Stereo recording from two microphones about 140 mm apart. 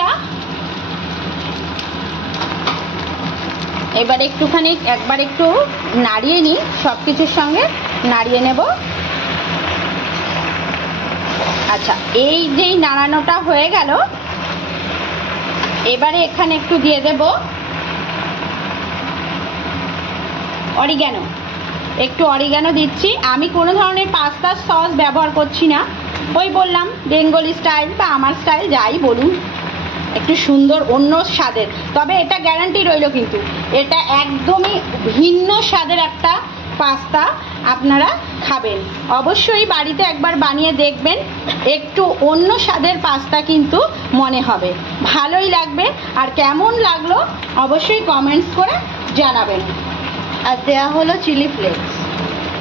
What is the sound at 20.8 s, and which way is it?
A woman's voice, 45° right (ahead or behind).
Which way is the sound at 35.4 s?
30° right (ahead or behind).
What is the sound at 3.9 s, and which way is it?
A woman's voice, 35° right (ahead or behind).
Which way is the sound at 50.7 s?
10° left (ahead or behind).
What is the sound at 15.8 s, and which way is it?
A child's voice, 35° right (ahead or behind).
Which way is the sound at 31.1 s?
30° right (ahead or behind).